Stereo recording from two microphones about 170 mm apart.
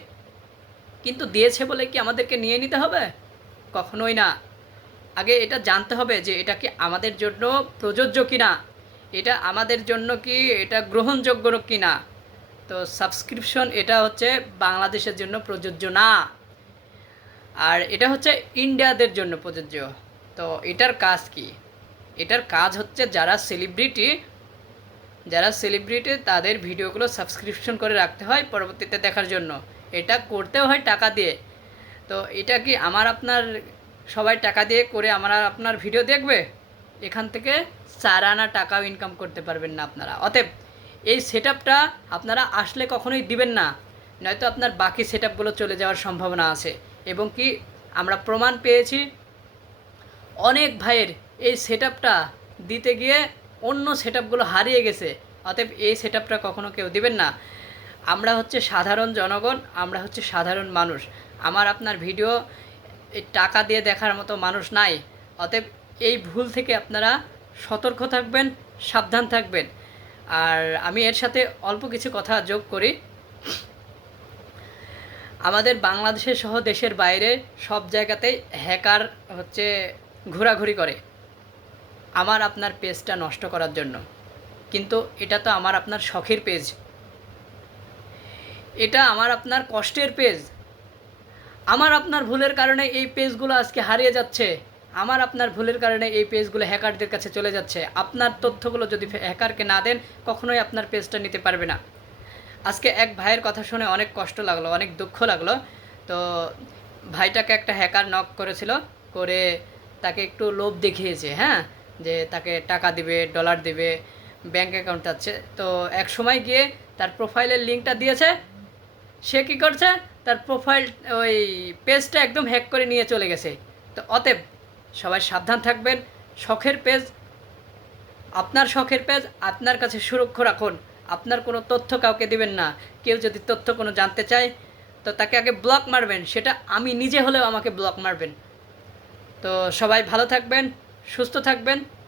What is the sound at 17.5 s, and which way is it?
Speech, 15° left (ahead or behind).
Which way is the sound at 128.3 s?
15° left (ahead or behind).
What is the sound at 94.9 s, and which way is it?
Speech, 15° left (ahead or behind).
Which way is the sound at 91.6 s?
15° left (ahead or behind).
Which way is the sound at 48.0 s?
15° left (ahead or behind).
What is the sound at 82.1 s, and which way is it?
A woman's voice, 15° left (ahead or behind).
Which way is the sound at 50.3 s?
15° left (ahead or behind).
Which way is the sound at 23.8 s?
15° left (ahead or behind).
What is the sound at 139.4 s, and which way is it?
Speech, 15° left (ahead or behind).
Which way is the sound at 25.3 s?
15° left (ahead or behind).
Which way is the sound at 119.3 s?
15° left (ahead or behind).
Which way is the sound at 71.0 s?
15° left (ahead or behind).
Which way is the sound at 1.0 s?
15° left (ahead or behind).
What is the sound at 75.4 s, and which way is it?
A woman's voice, 15° left (ahead or behind).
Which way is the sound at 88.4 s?
15° left (ahead or behind).